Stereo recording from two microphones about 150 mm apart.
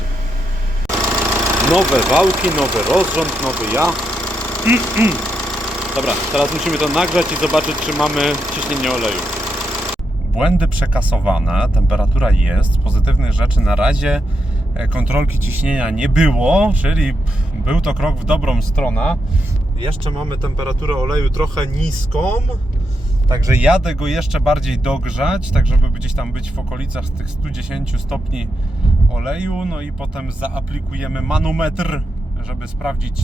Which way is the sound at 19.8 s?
35° right (ahead or behind).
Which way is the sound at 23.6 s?
5° right (ahead or behind).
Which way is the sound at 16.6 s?
10° right (ahead or behind).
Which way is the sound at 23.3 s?
20° right (ahead or behind).